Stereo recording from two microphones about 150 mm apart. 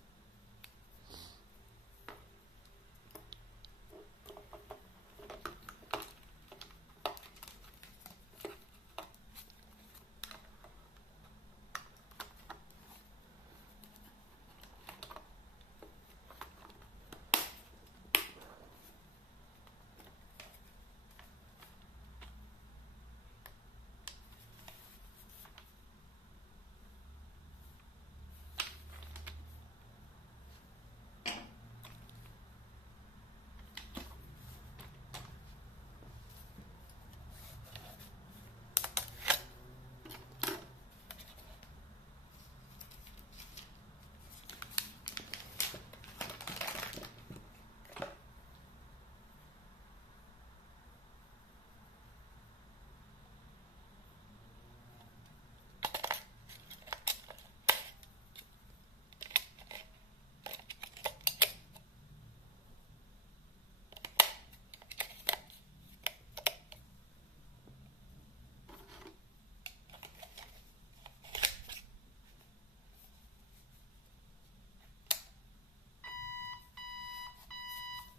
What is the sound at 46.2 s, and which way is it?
Typing, 20° left (ahead or behind).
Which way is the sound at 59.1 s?
25° right (ahead or behind).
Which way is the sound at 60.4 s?
25° right (ahead or behind).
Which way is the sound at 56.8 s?
20° right (ahead or behind).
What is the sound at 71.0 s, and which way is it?
Scissors, 30° right (ahead or behind).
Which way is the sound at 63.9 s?
20° right (ahead or behind).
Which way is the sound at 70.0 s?
15° right (ahead or behind).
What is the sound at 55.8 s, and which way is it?
Typing, 20° right (ahead or behind).